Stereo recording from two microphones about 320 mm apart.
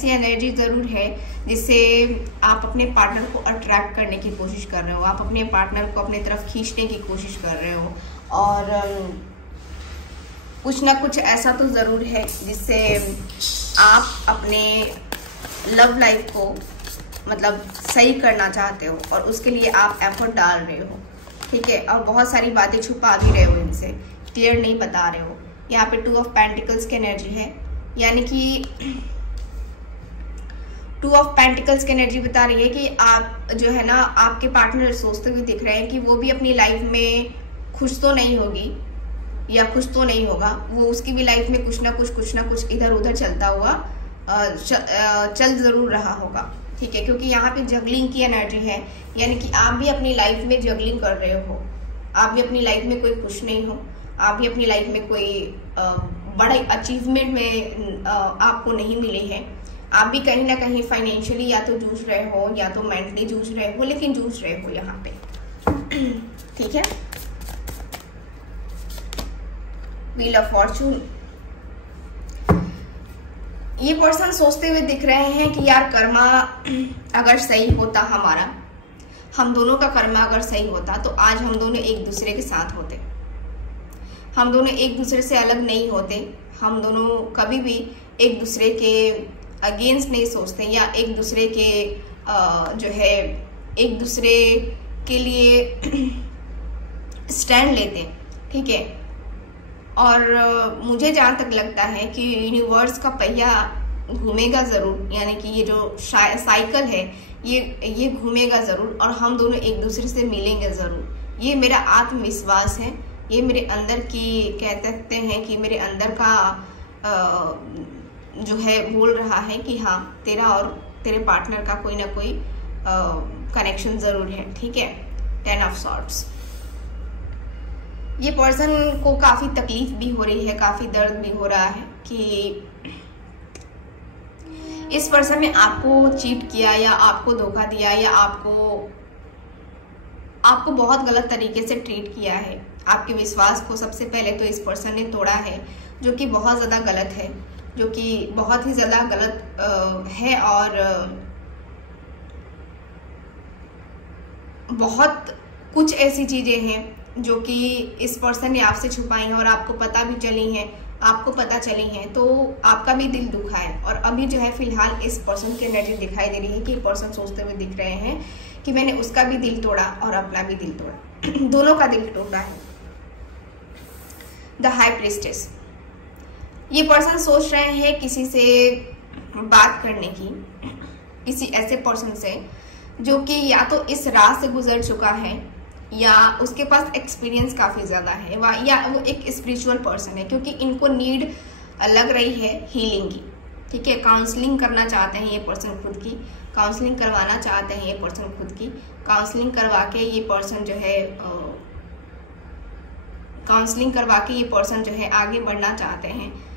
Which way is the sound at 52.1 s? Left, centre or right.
Left.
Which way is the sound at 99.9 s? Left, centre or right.
Left.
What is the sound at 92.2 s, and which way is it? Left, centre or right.
A woman's voice, left.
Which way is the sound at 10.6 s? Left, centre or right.
Centre.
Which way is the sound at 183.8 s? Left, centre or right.
Left.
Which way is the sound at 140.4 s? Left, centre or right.
Left.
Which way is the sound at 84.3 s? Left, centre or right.
Left.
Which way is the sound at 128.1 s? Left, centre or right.
Left.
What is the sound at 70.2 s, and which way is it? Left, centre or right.
A woman's voice, left.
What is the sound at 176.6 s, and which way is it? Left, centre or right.
A woman's voice, left.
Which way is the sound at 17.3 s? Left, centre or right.
Left.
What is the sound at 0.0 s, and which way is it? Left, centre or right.
A woman's voice, left.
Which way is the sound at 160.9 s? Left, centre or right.
Left.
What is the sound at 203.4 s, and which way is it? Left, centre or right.
A woman's voice, left.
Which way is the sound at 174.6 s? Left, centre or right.
Left.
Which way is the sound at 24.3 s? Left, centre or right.
Left.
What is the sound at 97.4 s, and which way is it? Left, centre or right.
A woman's voice, left.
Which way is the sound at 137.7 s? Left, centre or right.
Left.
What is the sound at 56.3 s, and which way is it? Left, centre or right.
A woman's voice, left.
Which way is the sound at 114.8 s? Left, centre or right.
Left.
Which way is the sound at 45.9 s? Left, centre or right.
Left.